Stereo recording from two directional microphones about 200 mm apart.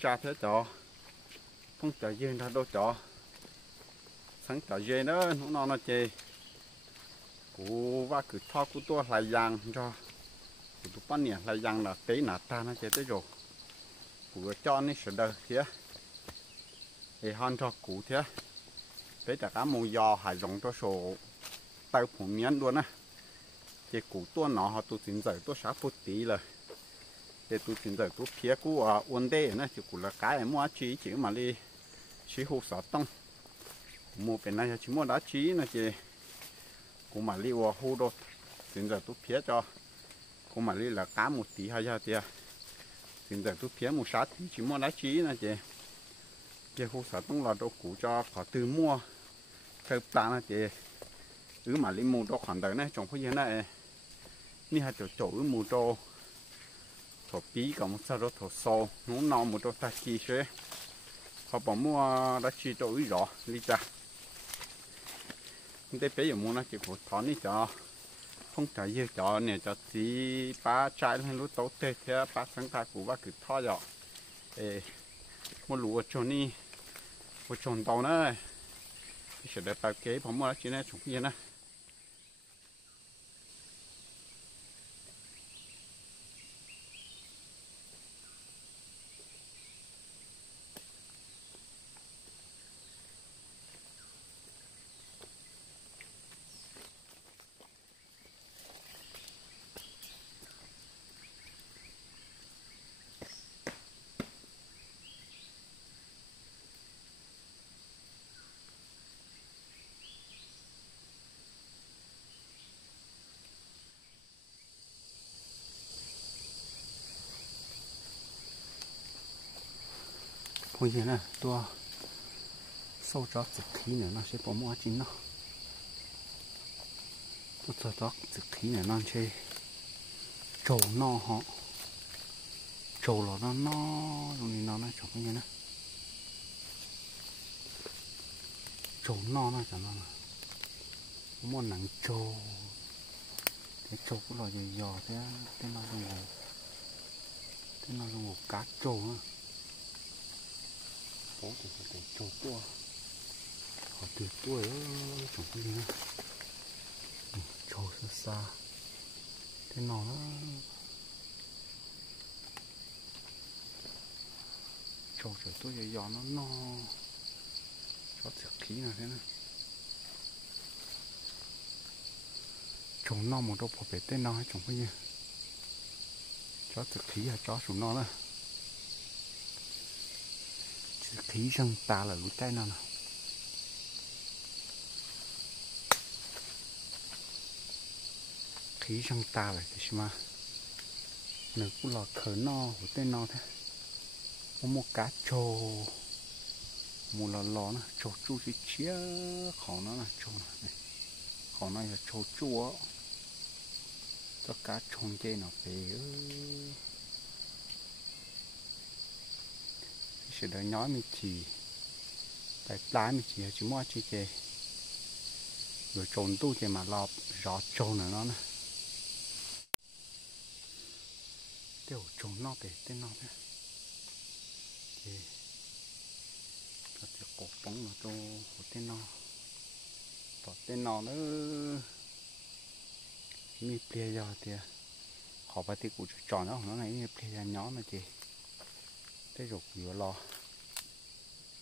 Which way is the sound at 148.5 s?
20° right (ahead or behind).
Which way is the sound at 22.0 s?
10° right (ahead or behind).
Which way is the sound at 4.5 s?
5° right (ahead or behind).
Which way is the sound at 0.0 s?
5° right (ahead or behind).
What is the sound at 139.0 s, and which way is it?
Cricket, 20° right (ahead or behind).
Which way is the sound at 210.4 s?
Centre (ahead or behind).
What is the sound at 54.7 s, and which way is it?
Speech, 10° right (ahead or behind).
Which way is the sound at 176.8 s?
5° right (ahead or behind).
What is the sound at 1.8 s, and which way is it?
Speech, 5° right (ahead or behind).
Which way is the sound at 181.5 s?
15° right (ahead or behind).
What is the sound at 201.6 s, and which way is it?
Speech, 5° left (ahead or behind).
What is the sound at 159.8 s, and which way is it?
Cricket, 15° right (ahead or behind).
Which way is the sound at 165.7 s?
5° right (ahead or behind).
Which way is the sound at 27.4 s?
5° right (ahead or behind).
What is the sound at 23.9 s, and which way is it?
Cricket, 10° right (ahead or behind).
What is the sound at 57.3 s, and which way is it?
Speech, 5° right (ahead or behind).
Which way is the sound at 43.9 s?
5° right (ahead or behind).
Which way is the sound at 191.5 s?
15° right (ahead or behind).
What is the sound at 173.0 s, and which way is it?
Speech, 5° right (ahead or behind).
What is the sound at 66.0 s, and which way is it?
Speech, 5° right (ahead or behind).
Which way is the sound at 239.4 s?
5° right (ahead or behind).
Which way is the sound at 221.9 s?
10° right (ahead or behind).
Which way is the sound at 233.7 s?
10° right (ahead or behind).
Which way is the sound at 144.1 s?
20° right (ahead or behind).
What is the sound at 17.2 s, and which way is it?
Speech, 5° right (ahead or behind).